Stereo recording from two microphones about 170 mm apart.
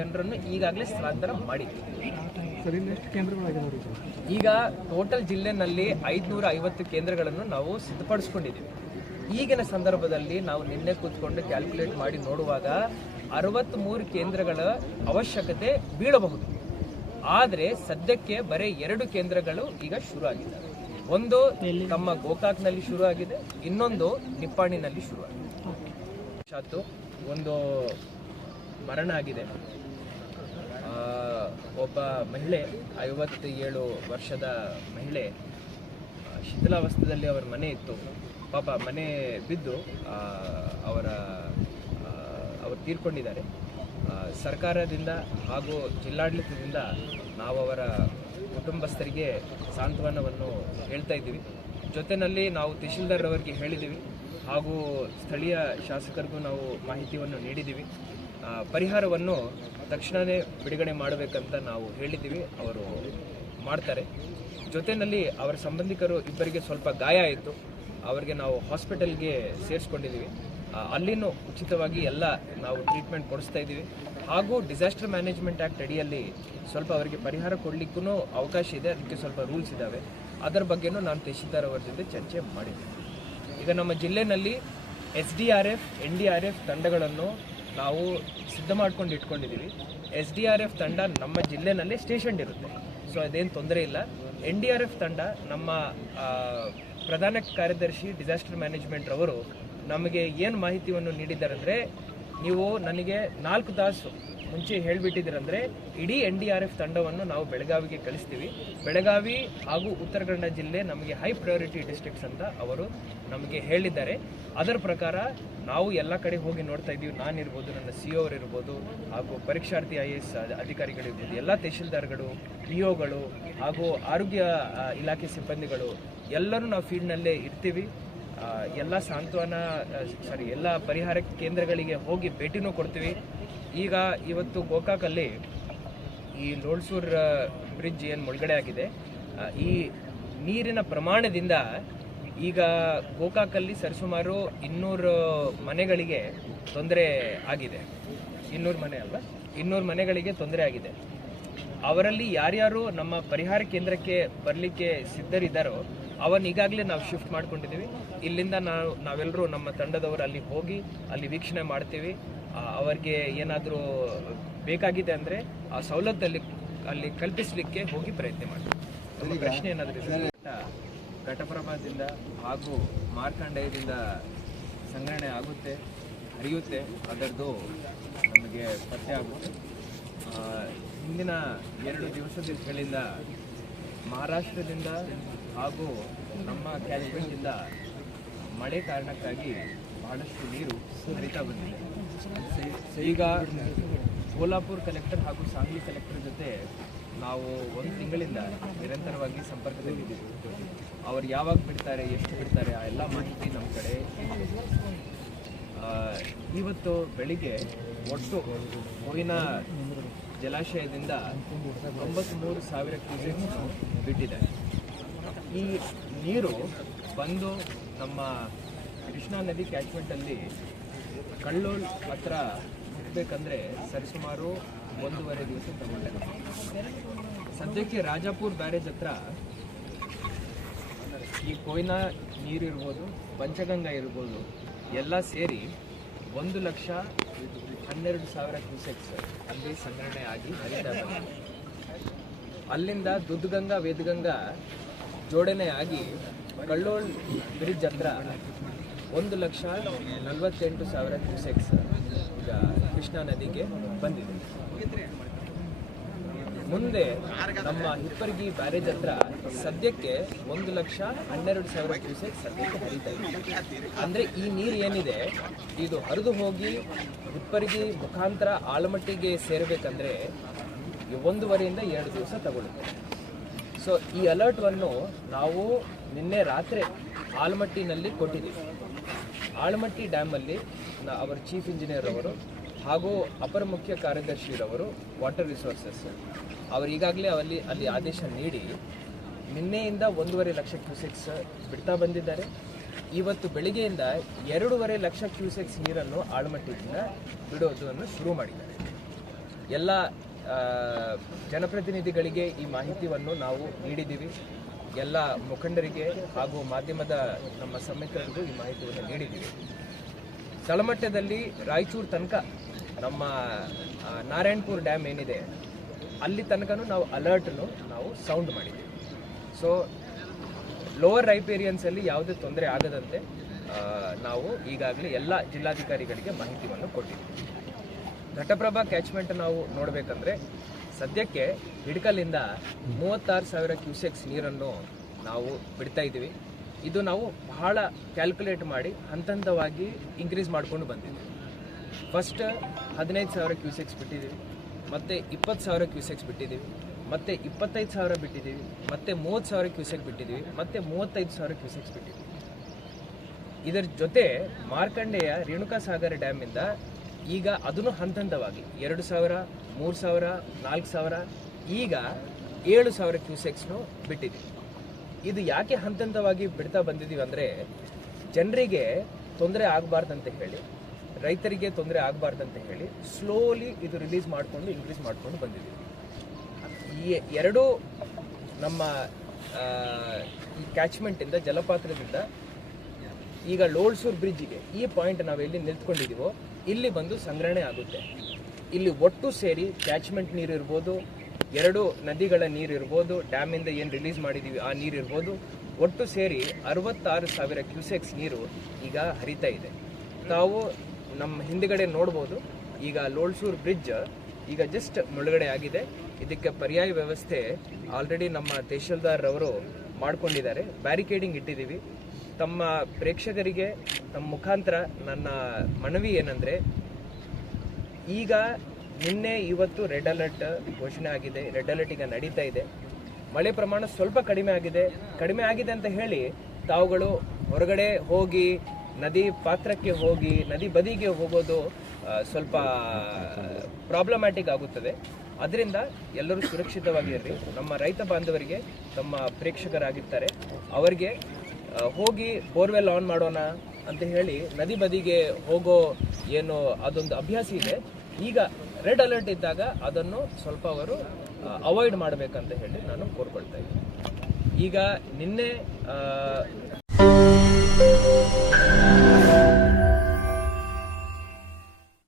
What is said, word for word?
ಜನರನ್ನು ಈಗಾಗಲೇ ಸ್ಥಳಾಂತರ ಮಾಡಿದ್ವಿ. ಈಗ ಟೋಟಲ್ ಜಿಲ್ಲೆನಲ್ಲಿ ಐದುನೂರ ಐವತ್ತು ಕೇಂದ್ರಗಳನ್ನು ನಾವು ಸಿದ್ಧಪಡಿಸ್ಕೊಂಡಿದ್ದೀವಿ. ಈಗಿನ ಸಂದರ್ಭದಲ್ಲಿ ನಾವು ನಿನ್ನೆ ಕೂತ್ಕೊಂಡು ಕ್ಯಾಲ್ಕುಲೇಟ್ ಮಾಡಿ ನೋಡುವಾಗ ಅರವತ್ತ್ಮೂರು ಕೇಂದ್ರಗಳ ಅವಶ್ಯಕತೆ ಬೀಳಬಹುದು. ಆದರೆ ಸದ್ಯಕ್ಕೆ ಬರೀ ಎರಡು ಕೇಂದ್ರಗಳು ಈಗ ಶುರು ಆಗಿದ್ದಾವೆ. ಒಂದು ನಮ್ಮ ಗೋಕಾಕ್ನಲ್ಲಿ ಶುರು ಆಗಿದೆ, ಇನ್ನೊಂದು ನಿಪ್ಪಾಣಿನಲ್ಲಿ ಶುರು ಆಗಿದೆ. ಒಂದು ಮರಣ ಆಗಿದೆ. ಒಬ್ಬ ಮಹಿಳೆ, ಐವತ್ತೇಳು ವರ್ಷದ ಮಹಿಳೆ, ಶಿಥಿಲಾವಸ್ಥೆಯಲ್ಲಿ ಅವರ ಮನೆ ಇತ್ತು. ಪಾಪ ಮನೆ ಬಿದ್ದು ಅವರ ಅವರು ತೀರ್ಕೊಂಡಿದ್ದಾರೆ. ಸರ್ಕಾರದಿಂದ ಹಾಗೂ ಜಿಲ್ಲಾಡಳಿತದಿಂದ ನಾವು ಅವರ ಕುಟುಂಬಸ್ಥರಿಗೆ ಸಾಂತ್ವನವನ್ನು ಹೇಳ್ತಾ ಇದ್ದೀವಿ. ಜೊತೆಯಲ್ಲಿ ನಾವು ತಹಶೀಲ್ದಾರ್ ಅವರಿಗೆ ಹೇಳಿದ್ದೀವಿ ಹಾಗೂ ಸ್ಥಳೀಯ ಶಾಸಕರಿಗೂ ನಾವು ಮಾಹಿತಿಯನ್ನು ನೀಡಿದ್ದೀವಿ. ಪರಿಹಾರವನ್ನು ತಕ್ಷಣವೇ ಬಿಡುಗಡೆ ಮಾಡಬೇಕಂತ ನಾವು ಹೇಳಿದ್ದೀವಿ. ಅವರು ಮಾಡ್ತಾರೆ. ಜೊತೆಯಲ್ಲಿ ಅವರ ಸಂಬಂಧಿಕರು ಇಬ್ಬರಿಗೆ ಸ್ವಲ್ಪ ಗಾಯ ಆಯಿತು. ಅವರಿಗೆ ನಾವು ಹಾಸ್ಪಿಟಲ್ಗೆ ಸೇರಿಸ್ಕೊಂಡಿದ್ದೀವಿ. ಅಲ್ಲಿನೂ ಉಚಿತವಾಗಿ ಎಲ್ಲ ನಾವು ಟ್ರೀಟ್ಮೆಂಟ್ ಕೊಡಿಸ್ತಾ ಇದ್ದೀವಿ. ಹಾಗೂ ಡಿಸಾಸ್ಟರ್ ಮ್ಯಾನೇಜ್ಮೆಂಟ್ ಆ್ಯಕ್ಟ್ ಅಡಿಯಲ್ಲಿ ಸ್ವಲ್ಪ ಅವರಿಗೆ ಪರಿಹಾರ ಕೊಡಲಿಕ್ಕೂ ಅವಕಾಶ ಇದೆ. ಅದಕ್ಕೆ ಸ್ವಲ್ಪ ರೂಲ್ಸ್ ಇದ್ದಾವೆ. ಅದರ ಬಗ್ಗೆನೂ ನಾನು ತಹಶೀಲ್ದಾರ್ ಅವರ ಜೊತೆ ಚರ್ಚೆ ಮಾಡಿದ್ದೀನಿ. ಈಗ ನಮ್ಮ ಜಿಲ್ಲೆಯಲ್ಲಿ S D R F N D R F ತಂಡಗಳನ್ನು ನಾವು ಸಿದ್ಧ ಮಾಡ್ಕೊಂಡು ಇಟ್ಕೊಂಡಿದ್ದೀವಿ. ಎಸ್ ಡಿ ಆರ್ ಎಫ್ ತಂಡ ನಮ್ಮ ಜಿಲ್ಲೆನಲ್ಲೇ ಸ್ಟೇಷನ್ ಇರುತ್ತೆ, ಸೊ ಅದೇನು ತೊಂದರೆ ಇಲ್ಲ. ಎನ್ ಡಿ ಆರ್ ಎಫ್ ತಂಡ ನಮ್ಮ ಪ್ರಧಾನ ಕಾರ್ಯದರ್ಶಿ ಡಿಸಾಸ್ಟರ್ ಮ್ಯಾನೇಜ್ಮೆಂಟ್ ರವರು ನಮಗೆ ಏನು ಮಾಹಿತಿಯನ್ನು ನೀಡಿದ್ದಾರೆ ಅಂದರೆ, ನೀವು ನನಗೆ ನಾಲ್ಕು ತಾಸು ಮುಂಚೆ ಹೇಳಿಬಿಟ್ಟಿದ್ದೀರಂದರೆ ಇಡೀ ಎನ್ ಡಿ ಆರ್ ಎಫ್ ತಂಡವನ್ನು ನಾವು ಬೆಳಗಾವಿಗೆ ಕಳಿಸ್ತೀವಿ. ಬೆಳಗಾವಿ ಹಾಗೂ ಉತ್ತರ ಕನ್ನಡ ಜಿಲ್ಲೆ ನಮಗೆ ಹೈ ಪ್ರಯಾರಿಟಿ ಡಿಸ್ಟ್ರಿಕ್ಟ್ಸ್ ಅಂತ ಅವರು ನಮಗೆ ಹೇಳಿದ್ದಾರೆ. ಅದರ ಪ್ರಕಾರ ನಾವು ಎಲ್ಲ ಕಡೆ ಹೋಗಿ ನೋಡ್ತಾ ಇದ್ದೀವಿ. ನಾನಿರ್ಬೋದು, ನನ್ನ ಸಿ ಒ ಅವರಿರ್ಬೋದು, ಹಾಗೂ ಪರೀಕ್ಷಾರ್ಥಿ ಐ ಎ ಎಸ್ ಅಧಿಕಾರಿಗಳಿರ್ಬೋದು, ಎಲ್ಲ ತಹಶೀಲ್ದಾರ್ಗಳು, ಪಿ ಒಗಳು ಹಾಗೂ ಆರೋಗ್ಯ ಇಲಾಖೆ ಸಿಬ್ಬಂದಿಗಳು ಎಲ್ಲರೂ ನಾವು ಫೀಲ್ಡ್ನಲ್ಲೇ ಇರ್ತೀವಿ. ಎಲ್ಲ ಸಾಂತ್ವನ ಸಾರಿ ಎಲ್ಲ ಪರಿಹಾರ ಕೇಂದ್ರಗಳಿಗೆ ಹೋಗಿ ಭೇಟಿನೂ ಕೊಡ್ತೀವಿ. ಈಗ ಇವತ್ತು ಗೋಕಾಕಲ್ಲಿ ಈ ಲೋಳ್ಸೂರ್ ಬ್ರಿಡ್ಜ್ ಏನು ಮುಳುಗಡೆ ಆಗಿದೆ, ಈ ನೀರಿನ ಪ್ರಮಾಣದಿಂದ ಈಗ ಗೋಕಾಕಲ್ಲಿ ಸರಿಸುಮಾರು ಇನ್ನೂರು ಮನೆಗಳಿಗೆ ತೊಂದರೆ ಆಗಿದೆ. ಇನ್ನೂರು ಮನೆ ಅಲ್ವಾ ಇನ್ನೂರು ಮನೆಗಳಿಗೆ ತೊಂದರೆ ಆಗಿದೆ. ಅವರಲ್ಲಿ ಯಾರ್ಯಾರು ನಮ್ಮ ಪರಿಹಾರ ಕೇಂದ್ರಕ್ಕೆ ಬರಲಿಕ್ಕೆ ಸಿದ್ಧರಿದ್ದಾರೋ ಅವನ್ನ ಈಗಾಗಲೇ ನಾವು ಶಿಫ್ಟ್ ಮಾಡ್ಕೊಂಡಿದ್ದೀವಿ. ಇಲ್ಲಿಂದ ನಾವು ನಾವೆಲ್ಲರೂ ನಮ್ಮ ತಂಡದವರು ಅಲ್ಲಿ ಹೋಗಿ ಅಲ್ಲಿ ವೀಕ್ಷಣೆ ಮಾಡ್ತೀವಿ. ಅವರಿಗೆ ಏನಾದರೂ ಬೇಕಾಗಿದೆ ಅಂದರೆ ಆ ಸವಲತ್ತಲ್ಲಿ ಅಲ್ಲಿ ಕಲ್ಪಿಸಲಿಕ್ಕೆ ಹೋಗಿ ಪ್ರಯತ್ನ ಮಾಡ್ತೀವಿ. ನಮ್ಮ ಪ್ರಶ್ನೆ ಏನಾದರೂ ಘಟಪ್ರಭಾದಿಂದ ಹಾಗೂ ಮಾರ್ಕಂಡೇಯದಿಂದ ಸಂಗ್ರಹಣೆ ಆಗುತ್ತೆ, ಹರಿಯುತ್ತೆ, ಅದರದ್ದು ನಮಗೆ ಪತ್ತೆ ಆಗುತ್ತೆ. ಹಿಂದಿನ ಎರಡು ದಿವಸಗಳಿಂದ ಮಹಾರಾಷ್ಟ್ರದಿಂದ ಹಾಗೂ ನಮ್ಮ ಕ್ಯಾಚ್ಮೆಂಟಿಂದ ಮಳೆ ಕಾರಣಕ್ಕಾಗಿ ಬಹಳಷ್ಟು ನೀರು ಹರಿತಾ ಬಂದಿದೆ. ಈಗ ಕೋಲ್ಹಾಪುರ ಕಲೆಕ್ಟರ್ ಹಾಗೂ ಸಾಂಗ್ಲಿ ಕಲೆಕ್ಟರ್ ಜೊತೆ ನಾವು ಒಂದು ತಿಂಗಳಿಂದ ನಿರಂತರವಾಗಿ ಸಂಪರ್ಕದಲ್ಲಿದ್ದೀವಿ. ಅವರು ಯಾವಾಗ ಬಿಡ್ತಾರೆ, ಎಷ್ಟು ಬಿಡ್ತಾರೆ, ಆ ಎಲ್ಲ ಮಾಹಿತಿ ನಮ್ಮ ಕಡೆ ಇದೆ. ಇವತ್ತು ಬೆಳಿಗ್ಗೆ ಒಟ್ಟು ಕೊಯ್ನಾ ಜಲಾಶಯದಿಂದ ತೊಂಬತ್ತ್ಮೂರು ಸಾವಿರ ಕ್ಯೂಸೆಕ್ಸ್ ಬಿಟ್ಟಿದ್ದಾರೆ. ಈ ನೀರು ಬಂದು ನಮ್ಮ ಕೃಷ್ಣಾ ನದಿ ಕ್ಯಾಚ್ಮೆಂಟಲ್ಲಿ ಕಳ್ಳೋಲ್ ಹತ್ರ ಮುಟ್ಟಬೇಕಂದ್ರೆ ಸರಿಸುಮಾರು ಒಂದೂವರೆ ದಿವಸ ತಗೊಂಡೆ. ಸದ್ಯಕ್ಕೆ ರಾಜಾಪುರ್ ಬ್ಯಾರೇಜ್ ಹತ್ರ ಈ ಕೊಯ್ನಾ ನೀರಿರ್ಬೋದು, ಪಂಚಗಂಗಾ ಇರ್ಬೋದು, ಎಲ್ಲ ಸೇರಿ ಒಂದು ಲಕ್ಷ ಹನ್ನೆರಡು ಸಾವಿರ ಕ್ಯೂಸೆಕ್ಸ್ ಅಲ್ಲಿ ಸಂಗ್ರಹಣೆ ಆಗಿ ಹರಿತಾ ಬಂದಿದೆ. ಅಲ್ಲಿಂದ ದುದ್ಗಂಗಾ ವೇದಗಂಗಾ ಜೋಡಣೆ ಆಗಿ ಕಳ್ಳೋಳ್ ಬ್ರಿಡ್ಜ್ ಹತ್ರ ಒಂದು ಲಕ್ಷ ನಲವತ್ತೆಂಟು ಸಾವಿರ ಕ್ಯೂಸೆಕ್ಸ್ ಈಗ ಕೃಷ್ಣಾ ನದಿಗೆ ಬಂದಿದೆ. ಮುಂದೆ ನಮ್ಮ ಹಿಪ್ಪರಗಿ ಬ್ಯಾರೇಜ್ ಹತ್ರ ಸದ್ಯಕ್ಕೆ ಒಂದು ಲಕ್ಷ ಹನ್ನೆರಡು ಸಾವಿರ ಕ್ಯೂಸೆಕ್ ಸದ್ಯಕ್ಕೆ ಹರಿತಾ ಇದೆ. ಅಂದರೆ ಈ ನೀರು ಏನಿದೆ ಇದು ಹರಿದು ಹೋಗಿ ಹಿಪ್ಪರಗಿ ಮುಖಾಂತರ ಆಲಮಟ್ಟಿಗೆ ಸೇರಬೇಕಂದ್ರೆ ಒಂದೂವರೆಯಿಂದ ಎರಡು ದಿವಸ ತಗೊಳ್ಳುತ್ತೆ. ಸೊ ಈ ಅಲರ್ಟನ್ನು ನಾವು ನಿನ್ನೆ ರಾತ್ರಿ ಆಲಮಟ್ಟಿನಲ್ಲಿ ಕೊಟ್ಟಿದ್ದೀವಿ. ಆಲಮಟ್ಟಿ ಡ್ಯಾಮಲ್ಲಿ ಅವರ ಚೀಫ್ ಇಂಜಿನಿಯರ್ ಅವರು ಹಾಗೂ ಅಪರ ಮುಖ್ಯ ಕಾರ್ಯದರ್ಶಿರವರು ವಾಟರ್ ರಿಸೋರ್ಸಸ್ ಅವರು ಈಗಾಗಲೇ ಅಲ್ಲಿ ಅಲ್ಲಿ ಆದೇಶ ನೀಡಿ ನಿನ್ನೆಯಿಂದ ಒಂದೂವರೆ ಲಕ್ಷ ಕ್ಯೂಸೆಕ್ಸ್ ಬಿಡ್ತಾ ಬಂದಿದ್ದಾರೆ. ಇವತ್ತು ಬೆಳಿಗ್ಗೆಯಿಂದ ಎರಡೂವರೆ ಲಕ್ಷ ಕ್ಯೂಸೆಕ್ಸ್ ನೀರನ್ನು ಆಲಮಟ್ಟಿಯಿಂದ ಬಿಡೋದನ್ನು ಶುರು ಮಾಡಿದ್ದಾರೆ. ಎಲ್ಲ ಜನಪ್ರತಿನಿಧಿಗಳಿಗೆ ಈ ಮಾಹಿತಿಯನ್ನು ನಾವು ನೀಡಿದ್ದೀವಿ. ಎಲ್ಲ ಮುಖಂಡರಿಗೆ ಹಾಗೂ ಮಾಧ್ಯಮದ ನಮ್ಮ ಸಮಿತಿಗಳಿಗೂ ಈ ಮಾಹಿತಿಯನ್ನು ನೀಡಿದ್ದೀವಿ. ತಳಮಟ್ಟದಲ್ಲಿ ರಾಯಚೂರು ತನಕ ನಮ್ಮ ನಾರಾಯಣಪುರ ಡ್ಯಾಮ್ ಏನಿದೆ ಅಲ್ಲಿ ತನಕನೂ ನಾವು ಅಲರ್ಟನ್ನು ನಾವು ಸೌಂಡ್ ಮಾಡಿದ್ದೀವಿ. ಸೊ ಲೋವರ್ ರೈಪೇರಿಯನ್ಸಲ್ಲಿ ಯಾವುದೇ ತೊಂದರೆ ಆಗದಂತೆ ನಾವು ಈಗಾಗಲೇ ಎಲ್ಲ ಜಿಲ್ಲಾಧಿಕಾರಿಗಳಿಗೆ ಮಾಹಿತಿಯನ್ನು ಕೊಟ್ಟಿದ್ದೀವಿ. ಘಟಪ್ರಭಾ ಕ್ಯಾಚ್ಮೆಂಟ್ ನಾವು ನೋಡಬೇಕಂದ್ರೆ ಸದ್ಯಕ್ಕೆ ಹಿಡ್ಕಲ್ಲಿಂದ ಮೂವತ್ತಾರು ಸಾವಿರ ಕ್ಯೂಸೆಕ್ಸ್ ನೀರನ್ನು ನಾವು ಬಿಡ್ತಾ ಇದ್ದೀವಿ. ಇದು ನಾವು ಬಹಳ ಕ್ಯಾಲ್ಕುಲೇಟ್ ಮಾಡಿ ಹಂತ ಹಂತವಾಗಿ ಇನ್ಕ್ರೀಸ್ ಮಾಡ್ಕೊಂಡು ಬಂದಿದ್ದೀವಿ. ಫಸ್ಟ್ ಹದಿನೈದು ಸಾವಿರ ಕ್ಯೂಸೆಕ್ಸ್ ಬಿಟ್ಟಿದ್ದೀವಿ, ಮತ್ತು ಇಪ್ಪತ್ತು ಸಾವಿರ ಕ್ಯೂಸೆಕ್ಸ್ ಬಿಟ್ಟಿದ್ದೀವಿ, ಮತ್ತು ಇಪ್ಪತ್ತೈದು ಸಾವಿರ ಬಿಟ್ಟಿದ್ದೀವಿ, ಮತ್ತು ಮೂವತ್ತು ಸಾವಿರ ಕ್ಯೂಸೆಕ್ ಬಿಟ್ಟಿದ್ದೀವಿ, ಮತ್ತು ಮೂವತ್ತೈದು ಸಾವಿರ ಕ್ಯೂಸೆಕ್ಸ್ ಬಿಟ್ಟಿದ್ದೀವಿ. ಇದರ ಜೊತೆ ಮಾರ್ಕಂಡೇಯ ರೇಣುಕಾಸಾಗರ ಡ್ಯಾಮಿಂದ ಈಗ ಅದನ್ನು ಹಂತ ಹಂತವಾಗಿ ಎರಡು ಸಾವಿರ ಮೂರು ಸಾವಿರ ನಾಲ್ಕು ಸಾವಿರ ಈಗ ಏಳು ಸಾವಿರ ಕ್ಯೂಸೆಕ್ಸ್ನು ಬಿಟ್ಟಿದ್ದೀವಿ. ಇದು ಯಾಕೆ ಹಂತ ಹಂತವಾಗಿ ಬಿಡ್ತಾ ಬಂದಿದ್ದೀವಿ ಅಂದರೆ ಜನರಿಗೆ ತೊಂದರೆ ಆಗಬಾರ್ದಂತ ಹೇಳಿ, ರೈತರಿಗೆ ತೊಂದರೆ ಆಗಬಾರ್ದಂತ ಹೇಳಿ ಸ್ಲೋಲಿ ಇದು ರಿಲೀಸ್ ಮಾಡಿಕೊಂಡು ಇನ್ಕ್ರೀಸ್ ಮಾಡ್ಕೊಂಡು ಬಂದಿದ್ದೀವಿ. ಈ ಎರಡೂ ನಮ್ಮ ಈ ಕ್ಯಾಚ್ಮೆಂಟಿಂದ ಜಲಪಾತ್ರದಿಂದ ಈಗ ಲೋಳ್ಸೂರು ಬ್ರಿಡ್ಜಿಗೆ ಈ ಪಾಯಿಂಟ್ ನಾವು ಎಲ್ಲಿ ನಿಂತ್ಕೊಂಡಿದ್ದೀವೋ ಇಲ್ಲಿ ಬಂದು ಸಂಗ್ರಹಣೆ ಆಗುತ್ತೆ. ಇಲ್ಲಿ ಒಟ್ಟು ಸೇರಿ ಕ್ಯಾಚ್ಮೆಂಟ್ ನೀರು ಇರ್ಬೋದು, ಎರಡು ನದಿಗಳ ನೀರು ಇರ್ಬೋದು, ಡ್ಯಾಮಿಂದ ಏನು ರಿಲೀಸ್ ಮಾಡಿದ್ದೀವಿ ಆ ನೀರು ಇರ್ಬೋದು, ಒಟ್ಟು ಸೇರಿ ಅರವತ್ತಾರು ಸಾವಿರ ಕ್ಯೂಸೆಕ್ಸ್ ನೀರು ಈಗ ಹರಿತಾ ಇದೆ. ತಾವು ನಮ್ಮ ಹಿಂದುಗಡೆ ನೋಡ್ಬೋದು, ಈಗ ಲೋಳ್ಸೂರು ಬ್ರಿಡ್ಜ್ ಈಗ ಜಸ್ಟ್ ಮುಳುಗಡೆ ಆಗಿದೆ. ಇದಕ್ಕೆ ಪರ್ಯಾಯ ವ್ಯವಸ್ಥೆ ಆಲ್ರೆಡಿ ನಮ್ಮ ತಹಶೀಲ್ದಾರ್ ಅವರು ಮಾಡ್ಕೊಂಡಿದ್ದಾರೆ. ಬ್ಯಾರಿಕೇಡಿಂಗ್ ಇಟ್ಟಿದ್ದೀವಿ. ತಮ್ಮ ಪ್ರೇಕ್ಷಕರಿಗೆ ನಮ್ಮ ಮುಖಾಂತರ ನನ್ನ ಮನವಿ ಏನಂದರೆ, ಈಗ ನಿನ್ನೆ ಇವತ್ತು ರೆಡ್ ಅಲರ್ಟ್ ಘೋಷಣೆ ಆಗಿದೆ. ರೆಡ್ ಅಲರ್ಟ್ ಈಗ ನಡೀತಾ ಇದೆ. ಮಳೆ ಪ್ರಮಾಣ ಸ್ವಲ್ಪ ಕಡಿಮೆ ಆಗಿದೆ. ಕಡಿಮೆ ಆಗಿದೆ ಅಂತ ಹೇಳಿ ತಾವುಗಳು ಹೊರಗಡೆ ಹೋಗಿ ನದಿ ಪಾತ್ರಕ್ಕೆ ಹೋಗಿ ನದಿ ಬದಿಗೆ ಹೋಗೋದು ಸ್ವಲ್ಪ ಪ್ರಾಬ್ಲಮ್ಯಾಟಿಕ್ ಆಗುತ್ತದೆ. ಅದರಿಂದ ಎಲ್ಲರೂ ಸುರಕ್ಷಿತವಾಗಿರ್ರಿ. ನಮ್ಮ ರೈತ ಬಾಂಧವರಿಗೆ ತಮ್ಮ ಪ್ರೇಕ್ಷಕರಾಗಿರ್ತಾರೆ, ಅವರಿಗೆ ಹೋಗಿ ಬೋರ್ವೆಲ್ ಆನ್ ಮಾಡೋಣ ಅಂತ ಹೇಳಿ ನದಿ ಬದಿಗೆ ಹೋಗೋ ಏನು ಅದೊಂದು ಅಭ್ಯಾಸ ಇದೆ. ಈಗ ರೆಡ್ ಅಲರ್ಟ್ ಇದ್ದಾಗ ಅದನ್ನು ಸ್ವಲ್ಪ ಅವರು ಅವಾಯ್ಡ್ ಮಾಡಬೇಕಂತ ಹೇಳಿ ನಾನು ಕೋರ್ಕೊಳ್ತಾ ಇದ್ದೀನಿ. ಈಗ ನಿನ್ನೆ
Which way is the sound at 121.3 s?
5° left (ahead or behind).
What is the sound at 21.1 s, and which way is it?
Speech, centre (ahead or behind).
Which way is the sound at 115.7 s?
5° left (ahead or behind).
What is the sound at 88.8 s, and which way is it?
A man's voice, 5° right (ahead or behind).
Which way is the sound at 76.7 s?
10° left (ahead or behind).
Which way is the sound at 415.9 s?
Centre (ahead or behind).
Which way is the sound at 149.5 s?
5° left (ahead or behind).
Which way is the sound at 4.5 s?
Centre (ahead or behind).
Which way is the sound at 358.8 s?
5° left (ahead or behind).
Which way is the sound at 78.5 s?
5° left (ahead or behind).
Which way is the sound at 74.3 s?
5° left (ahead or behind).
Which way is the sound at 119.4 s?
Centre (ahead or behind).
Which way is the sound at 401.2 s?
Centre (ahead or behind).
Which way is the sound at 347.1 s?
5° left (ahead or behind).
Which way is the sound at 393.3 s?
5° left (ahead or behind).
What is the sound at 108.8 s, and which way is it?
Speech, centre (ahead or behind).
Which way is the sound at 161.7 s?
5° left (ahead or behind).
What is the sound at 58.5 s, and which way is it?
Speech, centre (ahead or behind).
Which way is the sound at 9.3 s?
Centre (ahead or behind).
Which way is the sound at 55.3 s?
5° left (ahead or behind).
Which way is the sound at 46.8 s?
5° left (ahead or behind).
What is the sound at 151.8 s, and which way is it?
Speech, 5° left (ahead or behind).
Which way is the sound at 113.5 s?
5° left (ahead or behind).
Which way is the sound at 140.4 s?
10° left (ahead or behind).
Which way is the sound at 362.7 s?
5° left (ahead or behind).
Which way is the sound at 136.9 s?
5° left (ahead or behind).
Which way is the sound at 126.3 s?
5° left (ahead or behind).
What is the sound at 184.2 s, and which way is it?
Speech, 10° left (ahead or behind).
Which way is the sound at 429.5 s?
Centre (ahead or behind).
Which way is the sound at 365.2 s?
5° left (ahead or behind).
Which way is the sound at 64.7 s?
5° left (ahead or behind).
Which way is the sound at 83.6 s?
5° left (ahead or behind).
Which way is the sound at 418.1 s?
Centre (ahead or behind).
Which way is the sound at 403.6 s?
Centre (ahead or behind).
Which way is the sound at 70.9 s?
5° left (ahead or behind).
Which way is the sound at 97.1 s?
5° left (ahead or behind).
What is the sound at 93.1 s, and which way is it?
Speech, 5° left (ahead or behind).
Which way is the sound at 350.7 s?
5° left (ahead or behind).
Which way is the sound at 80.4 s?
5° left (ahead or behind).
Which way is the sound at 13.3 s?
5° left (ahead or behind).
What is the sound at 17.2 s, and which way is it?
Speech, centre (ahead or behind).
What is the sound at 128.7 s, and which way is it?
Speech, 5° left (ahead or behind).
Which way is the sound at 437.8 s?
Centre (ahead or behind).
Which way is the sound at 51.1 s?
5° left (ahead or behind).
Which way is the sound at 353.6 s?
5° left (ahead or behind).